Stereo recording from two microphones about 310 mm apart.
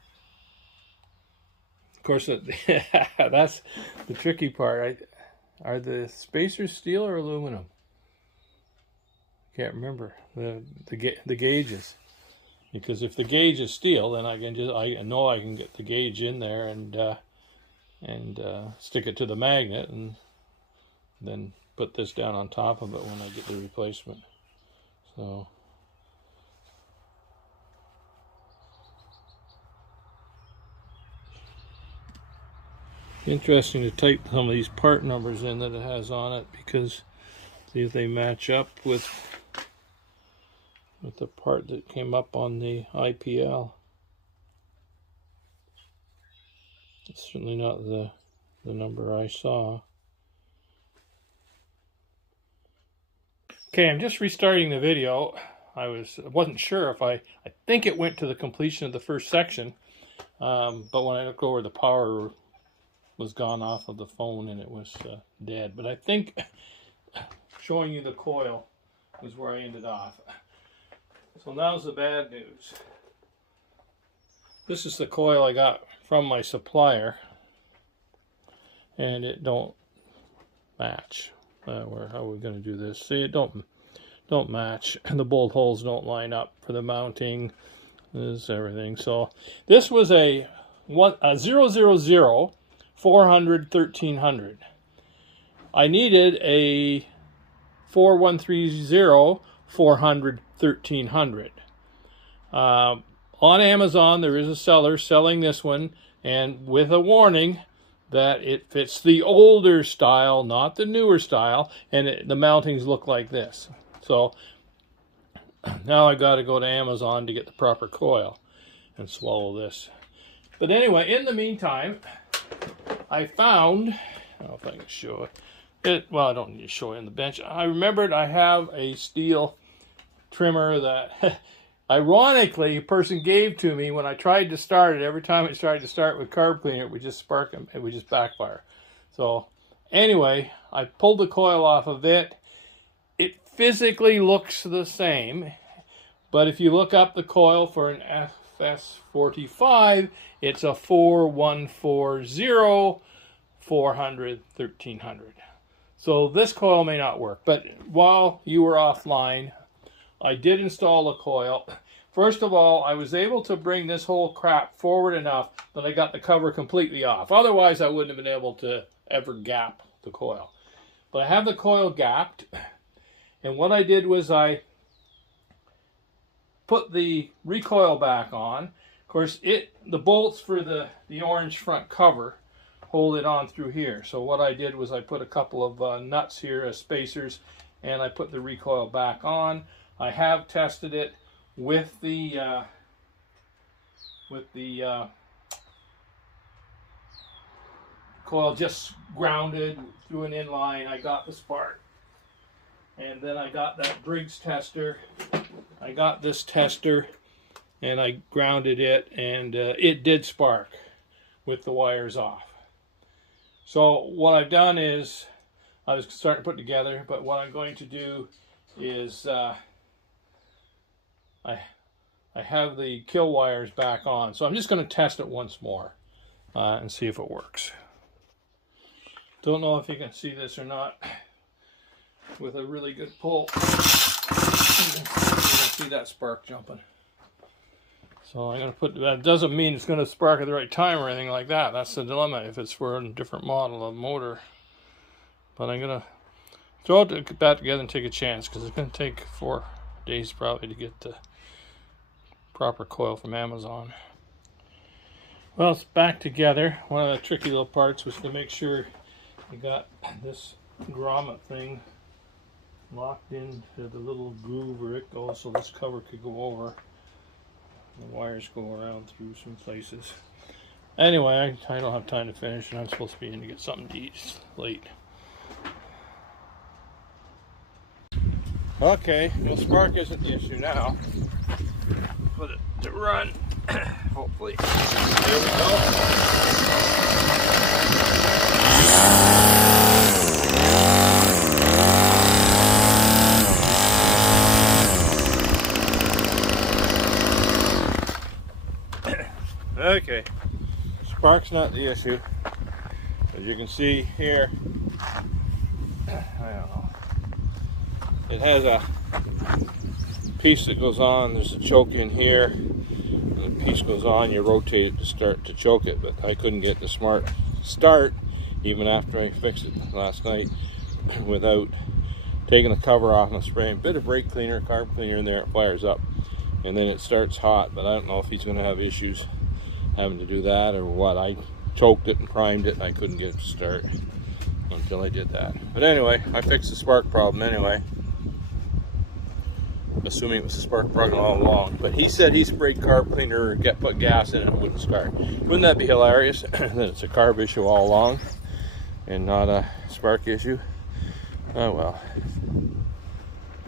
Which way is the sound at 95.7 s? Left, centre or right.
Centre.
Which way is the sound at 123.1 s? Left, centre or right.
Centre.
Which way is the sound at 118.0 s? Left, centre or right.
Centre.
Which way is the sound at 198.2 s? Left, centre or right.
Centre.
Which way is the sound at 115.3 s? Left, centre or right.
Centre.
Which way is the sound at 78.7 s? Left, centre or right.
Centre.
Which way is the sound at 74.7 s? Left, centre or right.
Centre.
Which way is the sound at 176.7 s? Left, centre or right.
Centre.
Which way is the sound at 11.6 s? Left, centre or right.
Right.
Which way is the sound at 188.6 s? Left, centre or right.
Centre.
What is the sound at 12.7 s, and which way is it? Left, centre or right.
Speech, centre.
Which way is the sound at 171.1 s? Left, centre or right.
Centre.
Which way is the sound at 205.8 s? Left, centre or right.
Centre.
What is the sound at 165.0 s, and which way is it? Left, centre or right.
Speech, centre.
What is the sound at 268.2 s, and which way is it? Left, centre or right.
Speech, centre.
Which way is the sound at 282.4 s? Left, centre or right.
Centre.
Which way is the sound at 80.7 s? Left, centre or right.
Centre.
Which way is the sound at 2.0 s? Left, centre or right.
Right.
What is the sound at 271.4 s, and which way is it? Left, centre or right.
Speech, centre.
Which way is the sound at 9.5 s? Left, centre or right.
Centre.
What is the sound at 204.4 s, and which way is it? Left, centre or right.
Speech, centre.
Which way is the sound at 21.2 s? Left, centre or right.
Centre.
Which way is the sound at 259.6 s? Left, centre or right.
Centre.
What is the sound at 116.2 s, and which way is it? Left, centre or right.
Speech, centre.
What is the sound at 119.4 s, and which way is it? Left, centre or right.
Speech, centre.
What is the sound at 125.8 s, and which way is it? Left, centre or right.
Speech, centre.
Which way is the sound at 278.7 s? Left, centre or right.
Centre.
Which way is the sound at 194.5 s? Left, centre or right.
Centre.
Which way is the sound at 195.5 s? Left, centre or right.
Centre.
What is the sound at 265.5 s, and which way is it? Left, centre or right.
Speech, centre.